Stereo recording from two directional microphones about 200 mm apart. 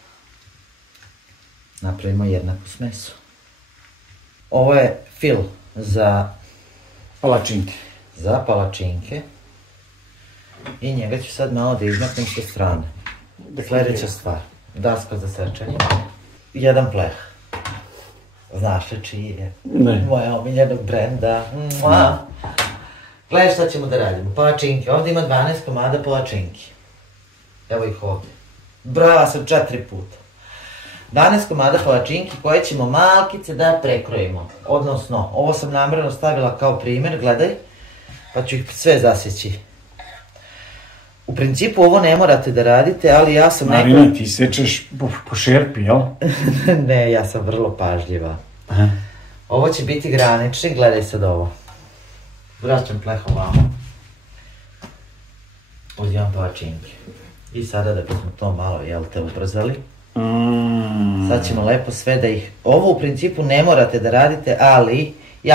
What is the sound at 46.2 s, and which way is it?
Speech, 40° right (ahead or behind).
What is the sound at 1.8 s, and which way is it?
Speech, 40° right (ahead or behind).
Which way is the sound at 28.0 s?
40° right (ahead or behind).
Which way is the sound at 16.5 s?
40° right (ahead or behind).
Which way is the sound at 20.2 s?
40° right (ahead or behind).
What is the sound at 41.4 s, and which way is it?
Speech, 45° right (ahead or behind).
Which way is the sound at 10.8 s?
45° right (ahead or behind).